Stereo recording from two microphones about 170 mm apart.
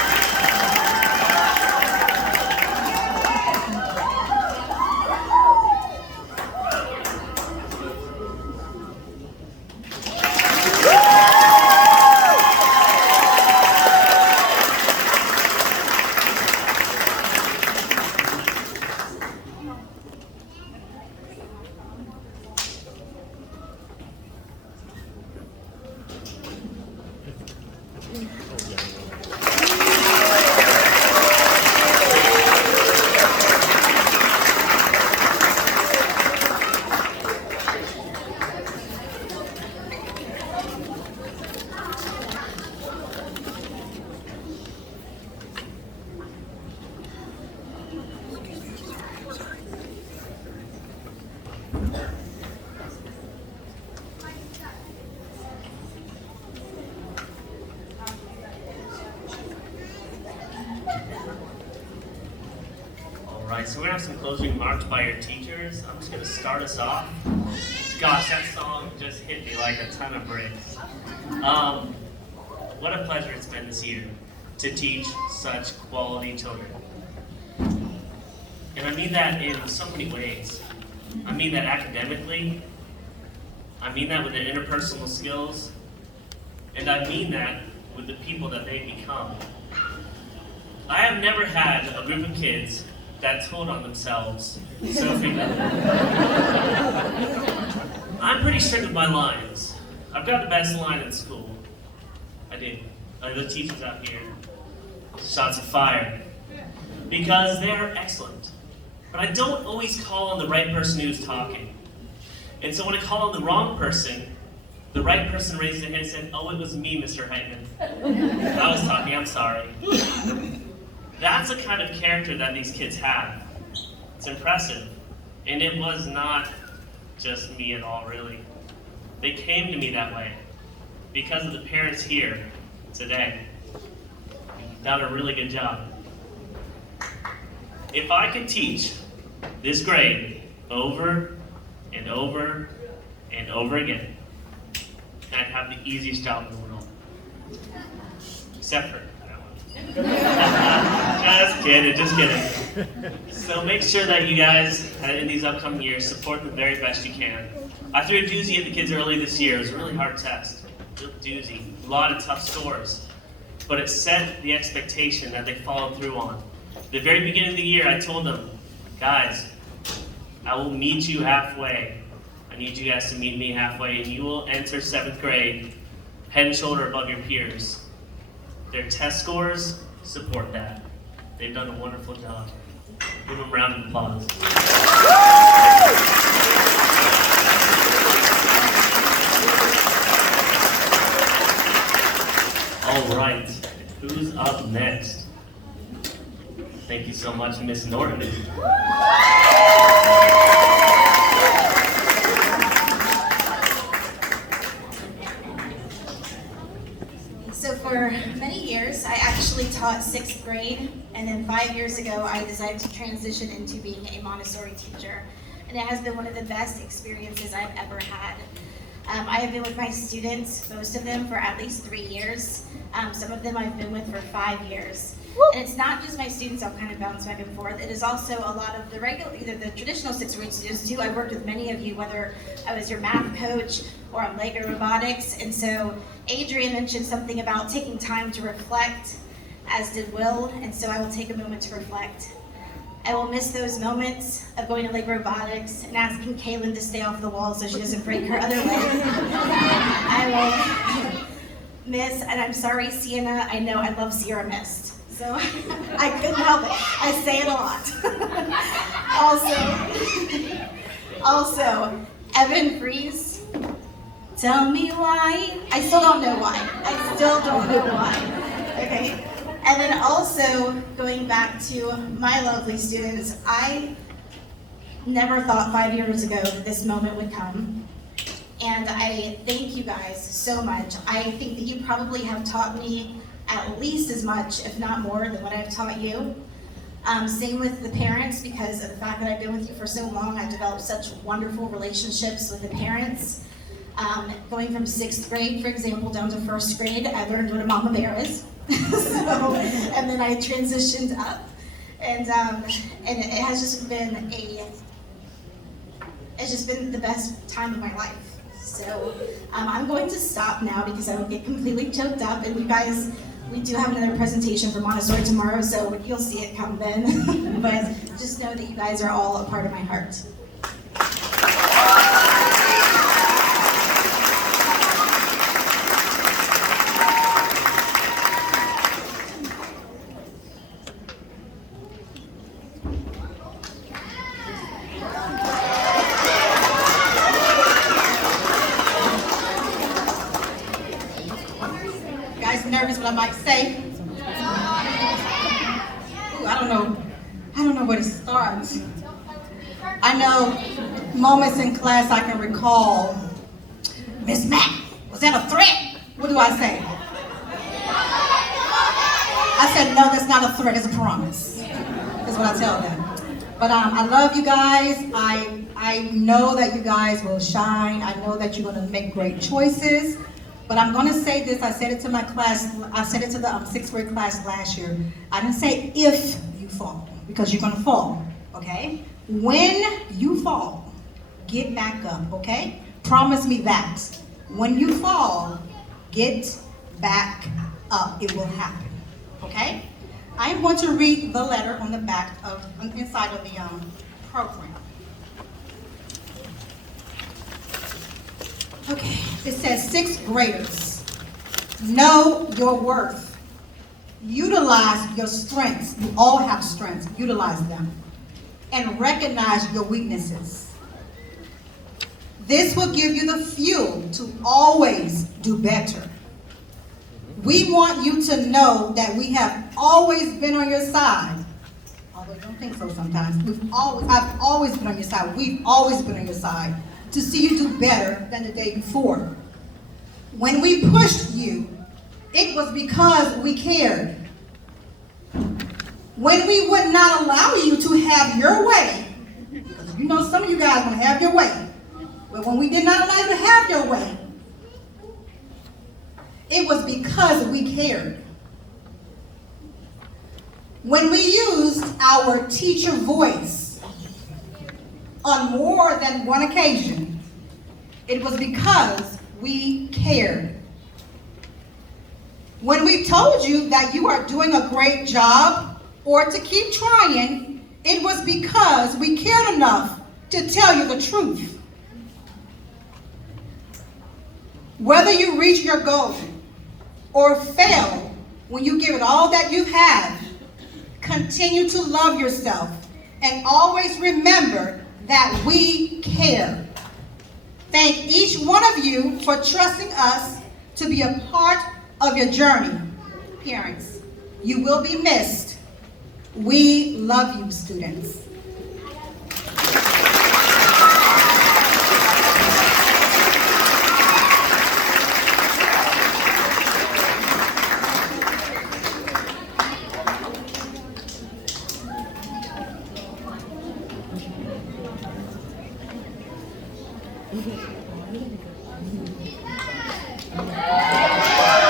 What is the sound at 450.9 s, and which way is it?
A woman's voice, 30° right (ahead or behind).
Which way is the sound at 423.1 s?
35° right (ahead or behind).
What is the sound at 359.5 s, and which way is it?
A woman's voice, 30° right (ahead or behind).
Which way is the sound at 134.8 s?
35° right (ahead or behind).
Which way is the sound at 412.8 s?
30° right (ahead or behind).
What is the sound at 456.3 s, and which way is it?
A woman's voice, 30° right (ahead or behind).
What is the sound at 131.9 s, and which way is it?
A man's voice, 35° right (ahead or behind).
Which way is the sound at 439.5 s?
40° left (ahead or behind).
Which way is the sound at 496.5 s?
35° right (ahead or behind).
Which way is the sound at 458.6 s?
35° right (ahead or behind).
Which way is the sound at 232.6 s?
35° right (ahead or behind).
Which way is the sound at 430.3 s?
30° right (ahead or behind).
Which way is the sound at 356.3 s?
30° right (ahead or behind).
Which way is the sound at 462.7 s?
35° right (ahead or behind).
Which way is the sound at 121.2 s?
35° right (ahead or behind).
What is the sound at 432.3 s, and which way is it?
A woman's voice, 30° right (ahead or behind).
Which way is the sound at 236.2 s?
35° right (ahead or behind).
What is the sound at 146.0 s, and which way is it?
A man's voice, 35° right (ahead or behind).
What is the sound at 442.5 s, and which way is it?
A woman's voice, 30° right (ahead or behind).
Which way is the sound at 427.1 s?
30° right (ahead or behind).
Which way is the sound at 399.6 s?
30° right (ahead or behind).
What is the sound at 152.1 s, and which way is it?
A man's voice, 10° left (ahead or behind).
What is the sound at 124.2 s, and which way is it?
A man's voice, 35° right (ahead or behind).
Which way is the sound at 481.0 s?
35° right (ahead or behind).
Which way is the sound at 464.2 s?
35° right (ahead or behind).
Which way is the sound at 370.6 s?
30° right (ahead or behind).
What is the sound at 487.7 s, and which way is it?
A woman's voice, 35° right (ahead or behind).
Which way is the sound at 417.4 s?
30° right (ahead or behind).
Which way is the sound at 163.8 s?
35° right (ahead or behind).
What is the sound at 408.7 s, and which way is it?
A man's voice, 30° right (ahead or behind).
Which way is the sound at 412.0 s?
30° left (ahead or behind).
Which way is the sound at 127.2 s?
35° right (ahead or behind).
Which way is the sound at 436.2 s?
30° right (ahead or behind).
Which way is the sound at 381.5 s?
30° right (ahead or behind).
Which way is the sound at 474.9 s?
35° right (ahead or behind).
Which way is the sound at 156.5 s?
35° right (ahead or behind).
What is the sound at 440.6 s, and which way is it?
A woman's voice, 30° right (ahead or behind).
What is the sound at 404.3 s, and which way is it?
A man's voice, 30° right (ahead or behind).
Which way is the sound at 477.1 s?
35° right (ahead or behind).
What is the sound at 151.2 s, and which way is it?
A man's voice, 35° right (ahead or behind).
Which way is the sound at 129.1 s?
35° right (ahead or behind).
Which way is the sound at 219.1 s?
35° right (ahead or behind).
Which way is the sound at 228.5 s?
35° right (ahead or behind).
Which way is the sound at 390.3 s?
30° right (ahead or behind).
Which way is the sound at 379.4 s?
30° right (ahead or behind).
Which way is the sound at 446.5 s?
30° right (ahead or behind).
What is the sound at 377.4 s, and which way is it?
A woman's voice, 30° right (ahead or behind).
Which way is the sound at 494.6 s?
35° right (ahead or behind).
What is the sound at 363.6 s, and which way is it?
A woman's voice, 30° right (ahead or behind).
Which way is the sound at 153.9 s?
35° right (ahead or behind).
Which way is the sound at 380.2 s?
30° right (ahead or behind).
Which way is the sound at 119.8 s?
75° right (ahead or behind).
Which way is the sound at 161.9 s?
35° right (ahead or behind).